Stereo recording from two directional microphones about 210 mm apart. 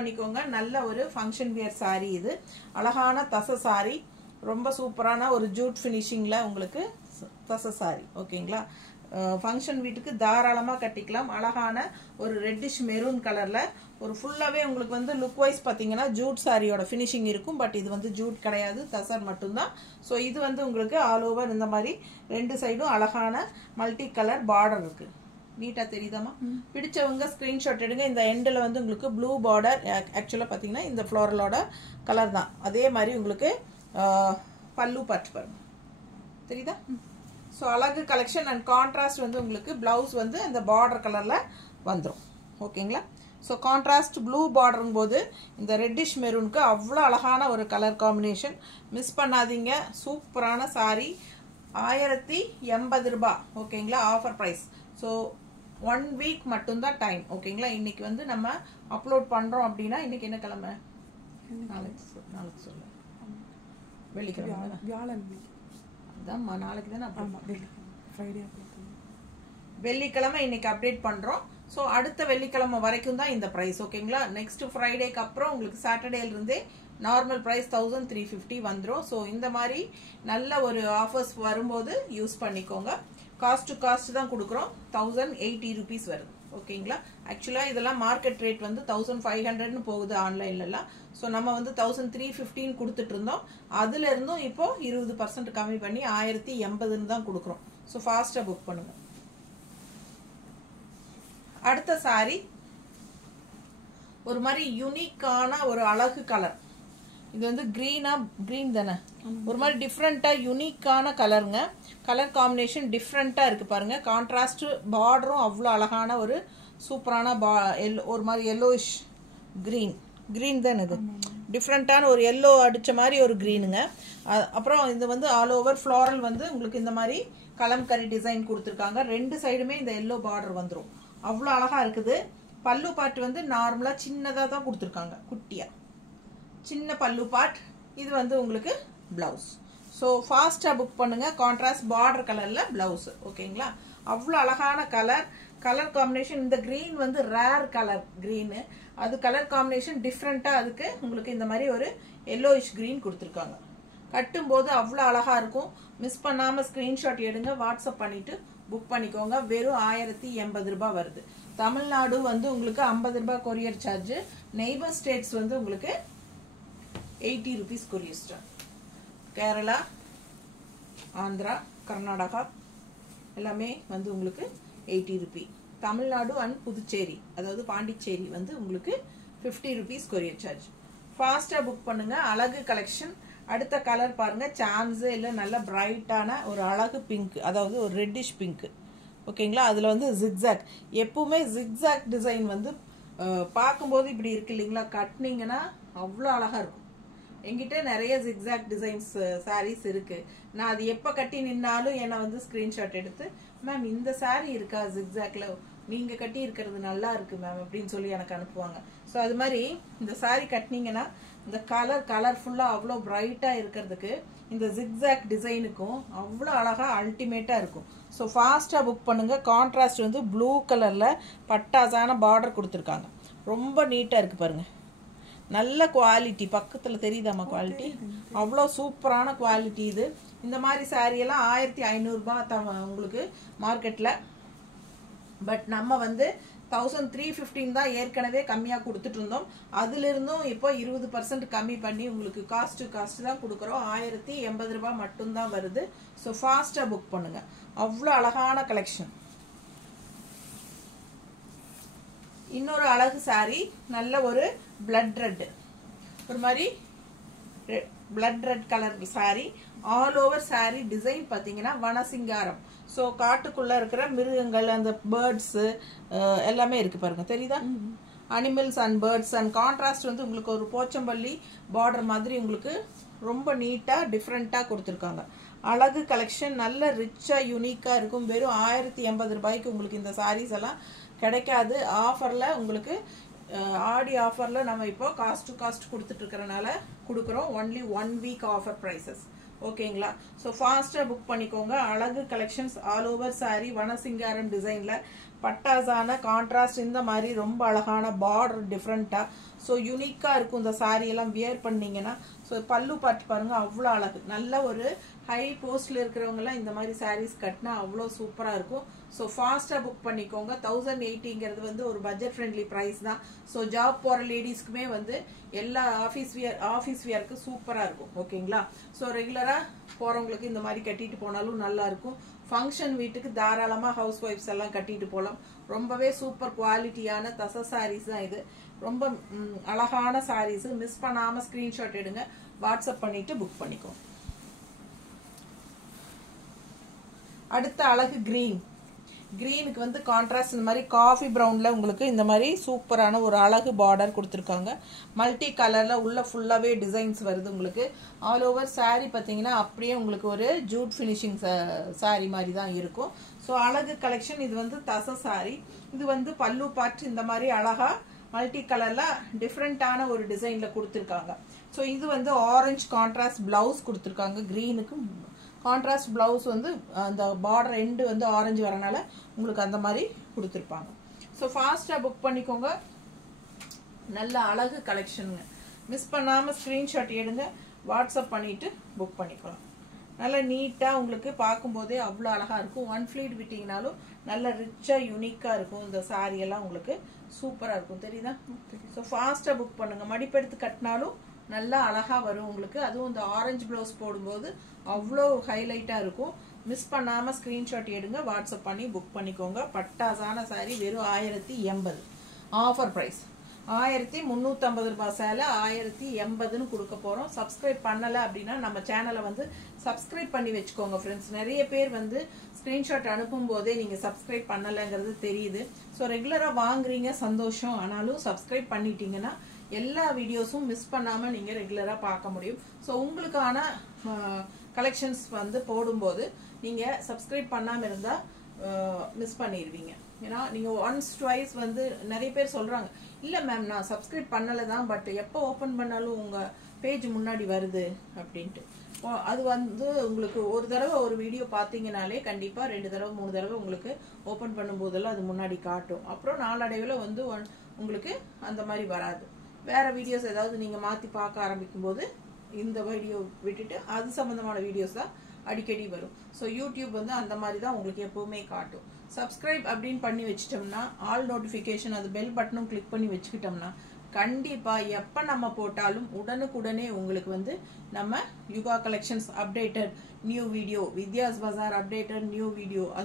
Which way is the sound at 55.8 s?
15° right (ahead or behind).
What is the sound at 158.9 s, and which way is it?
A woman's voice, 15° right (ahead or behind).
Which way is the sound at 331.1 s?
15° right (ahead or behind).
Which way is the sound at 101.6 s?
15° right (ahead or behind).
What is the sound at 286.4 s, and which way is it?
A woman's voice, 15° right (ahead or behind).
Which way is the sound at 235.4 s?
15° right (ahead or behind).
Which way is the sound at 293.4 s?
10° right (ahead or behind).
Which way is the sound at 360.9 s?
10° right (ahead or behind).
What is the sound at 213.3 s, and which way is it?
A woman's voice, 15° right (ahead or behind).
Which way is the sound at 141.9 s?
20° right (ahead or behind).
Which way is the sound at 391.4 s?
10° right (ahead or behind).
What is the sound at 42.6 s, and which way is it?
A woman's voice, 20° right (ahead or behind).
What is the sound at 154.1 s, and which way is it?
A woman's voice, 15° right (ahead or behind).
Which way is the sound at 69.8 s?
10° right (ahead or behind).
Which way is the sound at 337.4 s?
15° right (ahead or behind).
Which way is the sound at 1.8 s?
15° right (ahead or behind).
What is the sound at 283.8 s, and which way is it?
A woman's voice, 15° right (ahead or behind).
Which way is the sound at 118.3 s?
20° right (ahead or behind).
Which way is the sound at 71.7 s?
15° right (ahead or behind).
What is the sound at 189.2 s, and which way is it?
A woman's voice, 30° right (ahead or behind).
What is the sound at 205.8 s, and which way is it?
Speech, 15° right (ahead or behind).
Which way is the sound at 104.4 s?
15° right (ahead or behind).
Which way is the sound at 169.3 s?
15° right (ahead or behind).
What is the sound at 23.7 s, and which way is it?
A woman's voice, 15° right (ahead or behind).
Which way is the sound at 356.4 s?
15° right (ahead or behind).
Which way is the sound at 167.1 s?
15° right (ahead or behind).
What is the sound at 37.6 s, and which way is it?
A woman's voice, 15° right (ahead or behind).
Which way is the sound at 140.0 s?
20° right (ahead or behind).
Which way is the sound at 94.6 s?
15° right (ahead or behind).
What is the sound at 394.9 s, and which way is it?
A woman's voice, 10° right (ahead or behind).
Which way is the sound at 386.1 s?
10° right (ahead or behind).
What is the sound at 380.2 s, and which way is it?
A woman's voice, 10° right (ahead or behind).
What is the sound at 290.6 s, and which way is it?
A woman's voice, 10° right (ahead or behind).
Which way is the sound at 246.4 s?
15° right (ahead or behind).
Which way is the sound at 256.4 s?
15° right (ahead or behind).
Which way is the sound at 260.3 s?
15° right (ahead or behind).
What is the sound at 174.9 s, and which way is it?
A woman's voice, 15° right (ahead or behind).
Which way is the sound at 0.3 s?
15° right (ahead or behind).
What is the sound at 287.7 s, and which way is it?
A woman's voice, 10° right (ahead or behind).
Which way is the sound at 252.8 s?
15° right (ahead or behind).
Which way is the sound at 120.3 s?
30° right (ahead or behind).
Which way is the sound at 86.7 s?
15° right (ahead or behind).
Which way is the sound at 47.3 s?
20° right (ahead or behind).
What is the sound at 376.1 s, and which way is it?
Speech, 10° right (ahead or behind).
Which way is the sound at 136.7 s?
15° right (ahead or behind).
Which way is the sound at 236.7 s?
15° right (ahead or behind).